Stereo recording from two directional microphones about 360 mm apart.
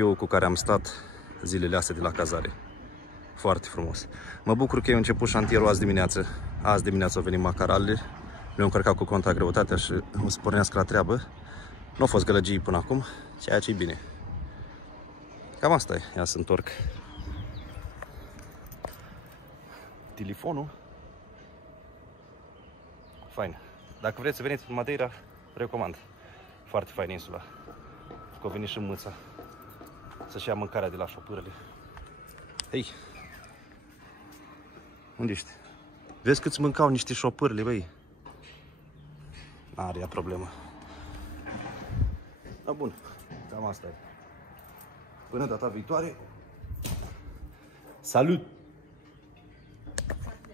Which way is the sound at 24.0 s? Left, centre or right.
Centre.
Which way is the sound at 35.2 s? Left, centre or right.
Centre.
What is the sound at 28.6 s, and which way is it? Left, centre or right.
A man's voice, centre.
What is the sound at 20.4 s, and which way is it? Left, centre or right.
Speech, centre.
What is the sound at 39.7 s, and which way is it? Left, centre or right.
Speech, centre.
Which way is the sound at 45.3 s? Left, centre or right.
Centre.